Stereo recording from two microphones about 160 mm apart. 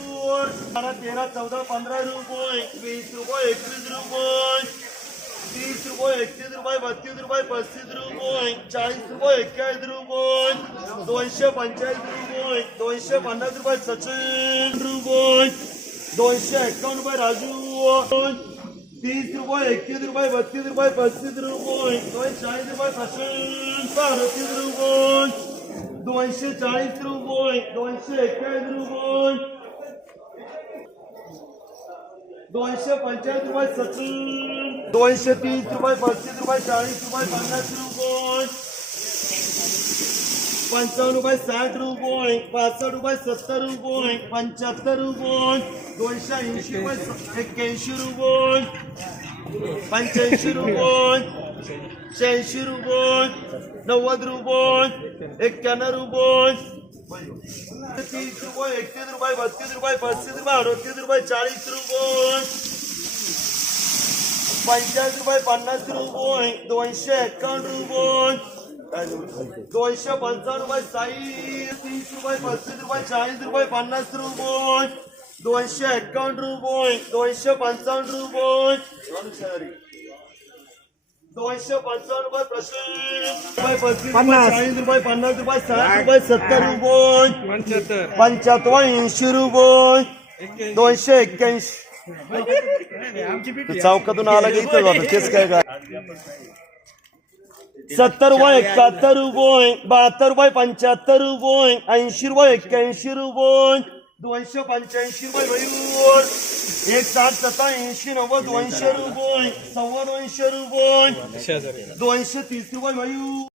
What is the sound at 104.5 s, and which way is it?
Speech, 90° left.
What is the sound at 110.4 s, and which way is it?
Speech, 75° left (ahead or behind).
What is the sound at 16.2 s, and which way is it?
A man's voice, 30° right (ahead or behind).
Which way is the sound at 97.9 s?
35° right (ahead or behind).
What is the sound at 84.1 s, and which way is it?
A man's voice, 40° right (ahead or behind).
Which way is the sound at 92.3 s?
60° left (ahead or behind).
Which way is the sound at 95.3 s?
20° right (ahead or behind).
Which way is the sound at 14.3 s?
30° right (ahead or behind).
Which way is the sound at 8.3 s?
35° left (ahead or behind).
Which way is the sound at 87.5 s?
75° left (ahead or behind).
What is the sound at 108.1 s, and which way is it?
Speech, 50° left (ahead or behind).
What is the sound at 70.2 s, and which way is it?
A man's voice, 5° left (ahead or behind).